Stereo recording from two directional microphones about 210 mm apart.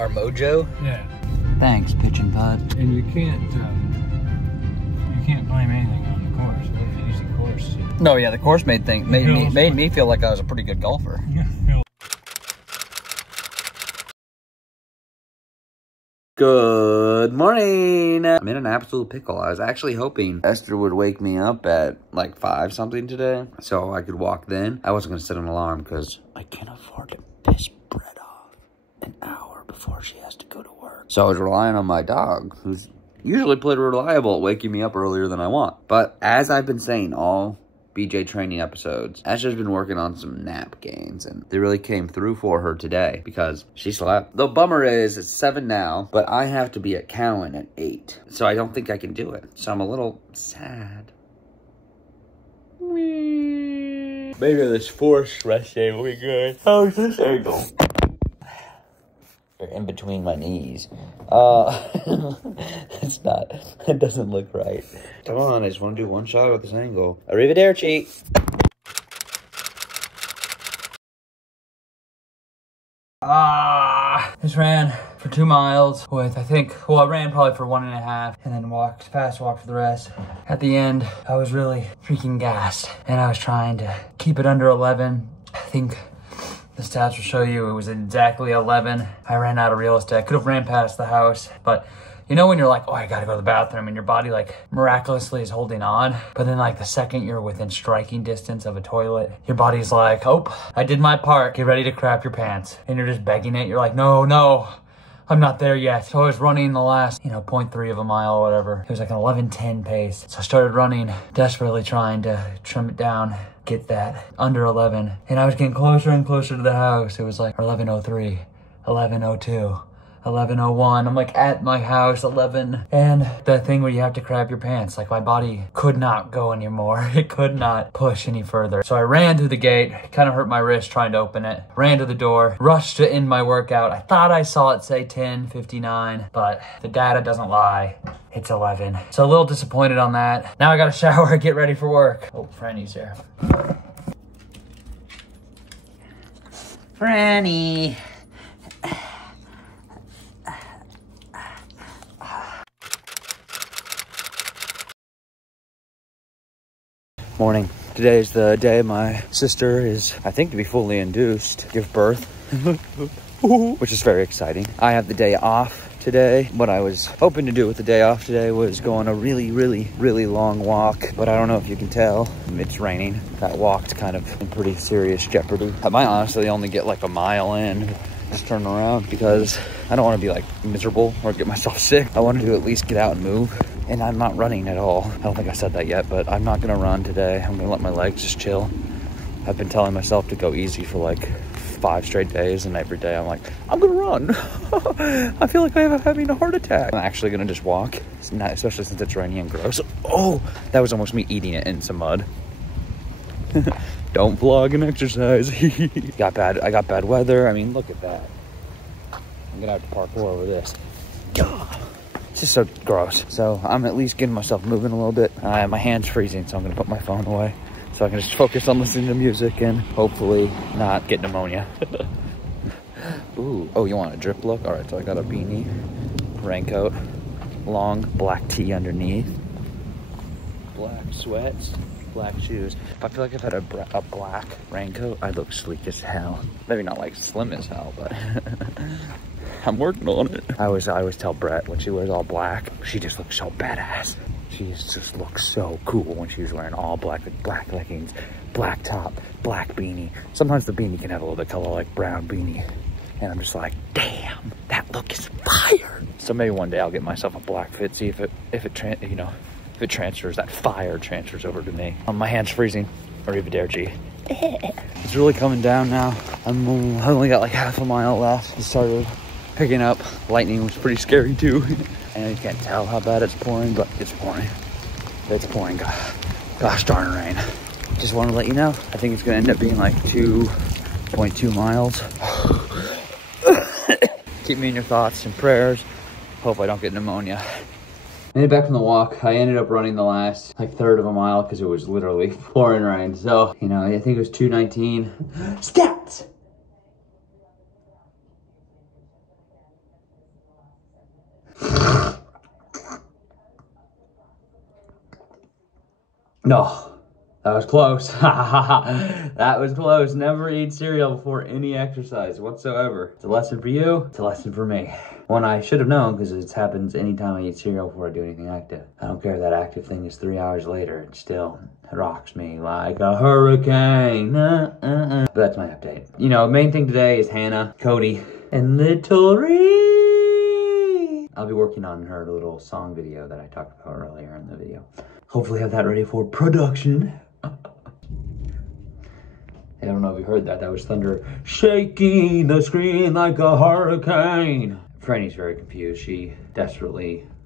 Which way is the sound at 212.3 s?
10° left (ahead or behind).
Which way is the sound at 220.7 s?
5° left (ahead or behind).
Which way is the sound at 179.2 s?
5° left (ahead or behind).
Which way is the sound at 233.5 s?
10° left (ahead or behind).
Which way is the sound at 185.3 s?
5° left (ahead or behind).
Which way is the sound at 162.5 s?
5° left (ahead or behind).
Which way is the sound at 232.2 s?
20° right (ahead or behind).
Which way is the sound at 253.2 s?
10° left (ahead or behind).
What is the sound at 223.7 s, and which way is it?
Speech, 5° left (ahead or behind).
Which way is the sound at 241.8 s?
20° left (ahead or behind).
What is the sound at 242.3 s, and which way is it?
Speech, 5° left (ahead or behind).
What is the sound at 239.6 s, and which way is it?
Speech, 5° right (ahead or behind).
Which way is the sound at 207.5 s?
25° right (ahead or behind).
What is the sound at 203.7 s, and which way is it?
Speech, 10° left (ahead or behind).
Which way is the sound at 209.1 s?
30° right (ahead or behind).